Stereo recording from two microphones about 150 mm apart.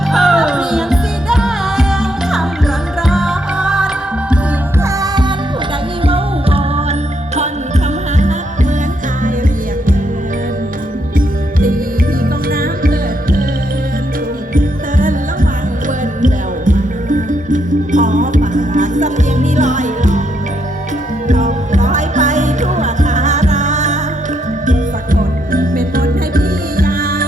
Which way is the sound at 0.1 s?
Centre (ahead or behind).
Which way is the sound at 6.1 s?
40° right (ahead or behind).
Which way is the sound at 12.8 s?
70° right (ahead or behind).